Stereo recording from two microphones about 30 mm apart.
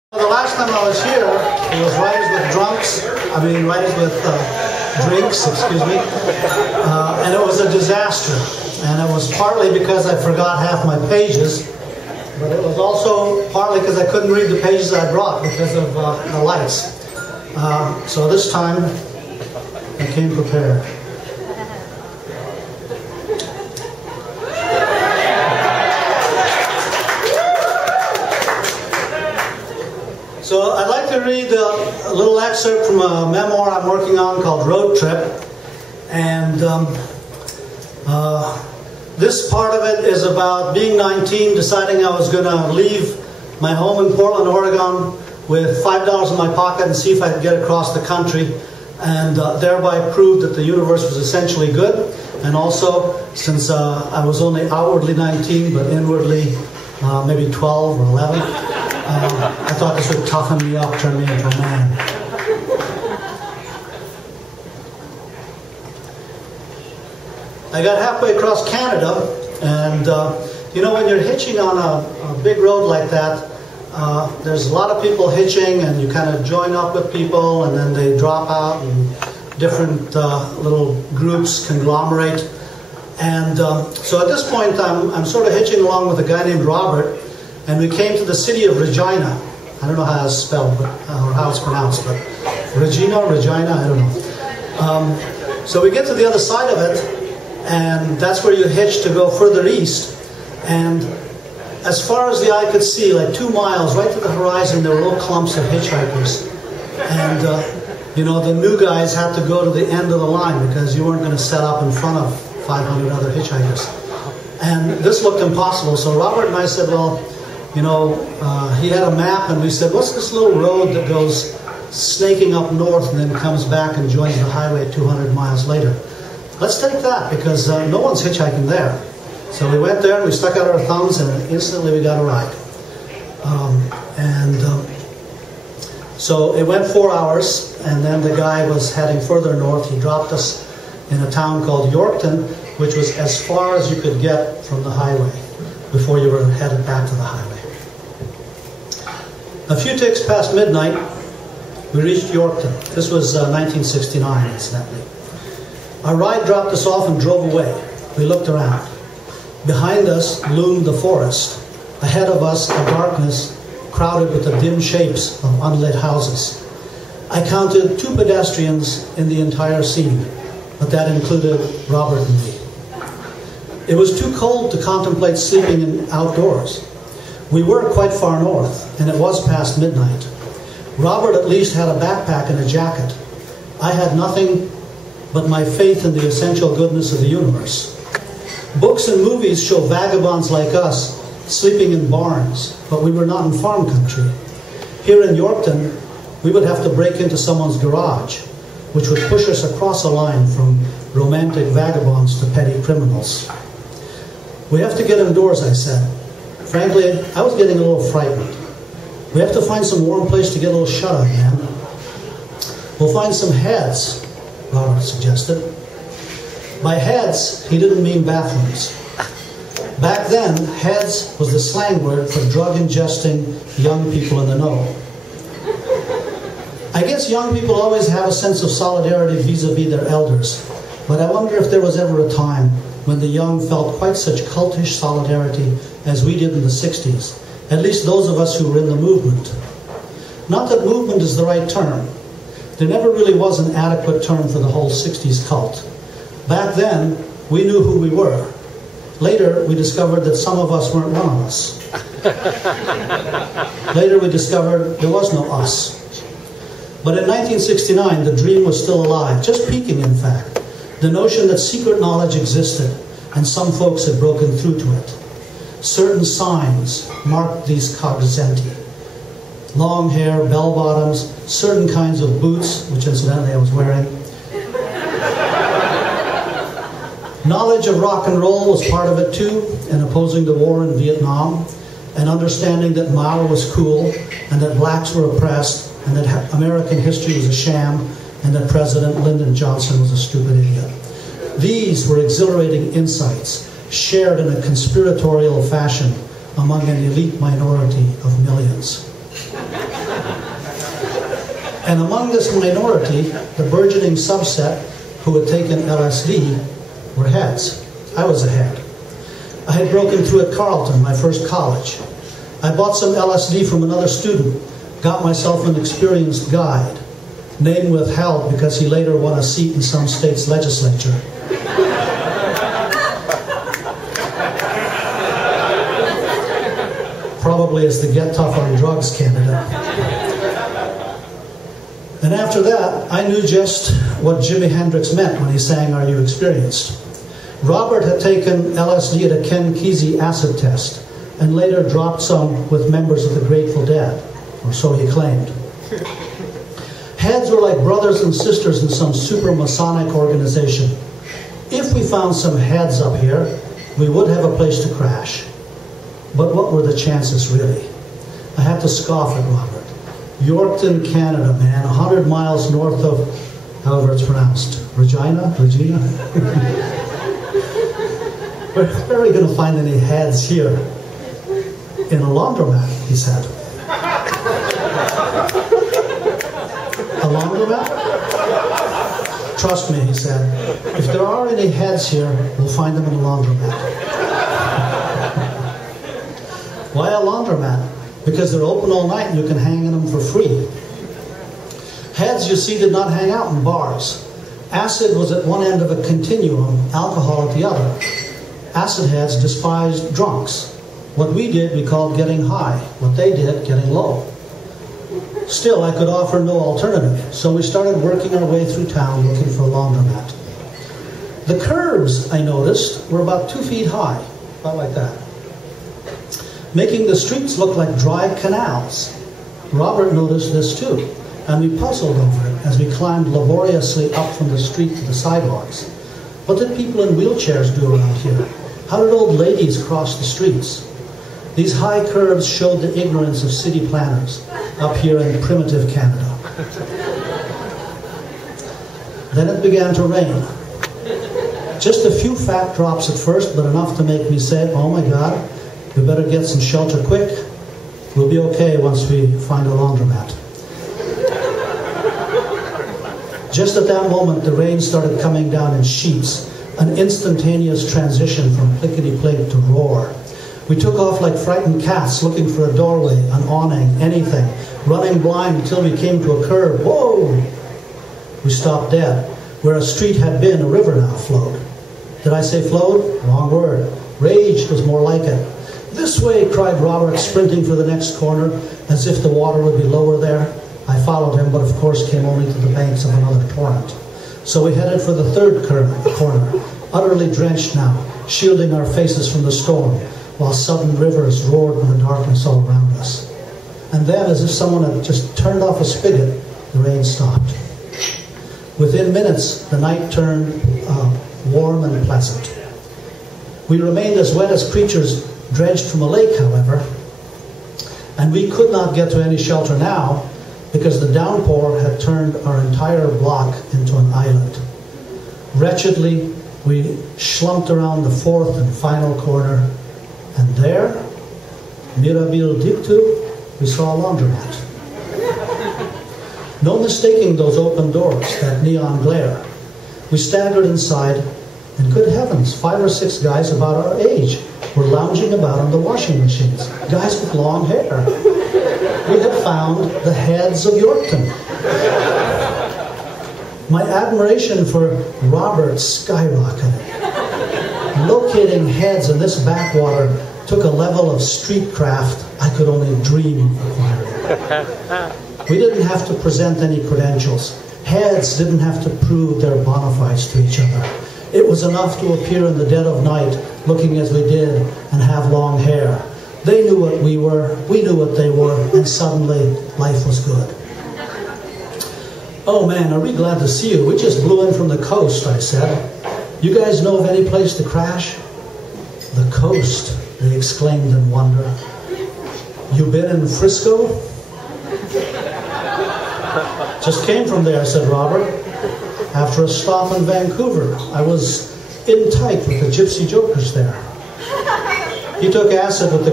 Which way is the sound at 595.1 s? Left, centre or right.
Centre.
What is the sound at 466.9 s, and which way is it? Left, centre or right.
Speech, centre.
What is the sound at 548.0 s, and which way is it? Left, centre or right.
Chatter, centre.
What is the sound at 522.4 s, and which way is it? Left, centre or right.
A man's voice, centre.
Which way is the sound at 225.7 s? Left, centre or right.
Centre.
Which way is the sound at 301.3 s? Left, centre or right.
Centre.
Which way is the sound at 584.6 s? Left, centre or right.
Centre.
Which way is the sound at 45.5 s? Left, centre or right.
Centre.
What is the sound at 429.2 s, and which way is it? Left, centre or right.
A man's voice, centre.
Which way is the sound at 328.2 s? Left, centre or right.
Centre.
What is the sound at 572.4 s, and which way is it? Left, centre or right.
Speech, centre.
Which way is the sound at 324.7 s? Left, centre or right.
Centre.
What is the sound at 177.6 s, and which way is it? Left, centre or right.
A man's voice, centre.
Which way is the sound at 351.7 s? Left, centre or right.
Centre.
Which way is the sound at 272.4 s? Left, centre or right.
Centre.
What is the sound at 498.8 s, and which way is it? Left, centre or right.
A man's voice, left.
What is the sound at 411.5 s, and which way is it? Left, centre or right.
A man's voice, centre.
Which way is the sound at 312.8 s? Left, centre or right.
Centre.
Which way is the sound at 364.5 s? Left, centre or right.
Centre.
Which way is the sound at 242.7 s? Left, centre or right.
Centre.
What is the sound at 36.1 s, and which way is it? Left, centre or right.
Speech, centre.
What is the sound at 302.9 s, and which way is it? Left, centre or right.
A man's voice, centre.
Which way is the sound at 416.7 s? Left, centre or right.
Centre.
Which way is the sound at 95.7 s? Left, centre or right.
Centre.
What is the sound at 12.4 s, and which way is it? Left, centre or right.
A man's voice, centre.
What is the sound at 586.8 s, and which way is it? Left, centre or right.
A man's voice, centre.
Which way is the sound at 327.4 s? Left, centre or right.
Centre.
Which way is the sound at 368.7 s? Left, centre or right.
Centre.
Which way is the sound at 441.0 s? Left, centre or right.
Centre.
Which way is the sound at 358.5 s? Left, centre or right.
Centre.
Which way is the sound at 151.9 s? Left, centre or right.
Centre.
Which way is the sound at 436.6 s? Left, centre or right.
Centre.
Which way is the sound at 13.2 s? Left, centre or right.
Centre.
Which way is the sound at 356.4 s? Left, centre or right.
Centre.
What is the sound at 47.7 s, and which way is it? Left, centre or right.
A man's voice, centre.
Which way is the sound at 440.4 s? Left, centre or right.
Centre.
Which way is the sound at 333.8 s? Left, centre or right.
Centre.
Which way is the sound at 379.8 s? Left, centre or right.
Centre.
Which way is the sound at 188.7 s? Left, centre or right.
Centre.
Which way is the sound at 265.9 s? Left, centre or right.
Centre.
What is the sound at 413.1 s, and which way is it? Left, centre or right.
A man's voice, centre.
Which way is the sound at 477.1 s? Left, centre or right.
Centre.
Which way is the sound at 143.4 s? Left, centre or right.
Centre.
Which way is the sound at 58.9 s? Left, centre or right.
Centre.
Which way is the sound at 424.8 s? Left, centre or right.
Centre.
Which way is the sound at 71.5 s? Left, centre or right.
Centre.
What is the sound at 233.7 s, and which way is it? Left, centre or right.
A man's voice, centre.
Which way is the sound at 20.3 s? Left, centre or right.
Centre.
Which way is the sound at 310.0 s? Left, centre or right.
Centre.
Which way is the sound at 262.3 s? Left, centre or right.
Centre.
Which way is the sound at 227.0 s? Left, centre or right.
Centre.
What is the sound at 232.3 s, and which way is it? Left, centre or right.
A man's voice, centre.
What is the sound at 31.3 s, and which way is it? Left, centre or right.
A man's voice, centre.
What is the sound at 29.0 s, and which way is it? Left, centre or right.
Clapping, centre.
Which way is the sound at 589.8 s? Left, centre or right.
Centre.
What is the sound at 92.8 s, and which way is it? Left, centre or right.
A man's voice, centre.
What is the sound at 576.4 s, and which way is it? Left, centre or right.
A man's voice, centre.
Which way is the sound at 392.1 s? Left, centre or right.
Centre.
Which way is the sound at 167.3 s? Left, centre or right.
Centre.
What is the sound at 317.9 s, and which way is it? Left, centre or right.
A man's voice, centre.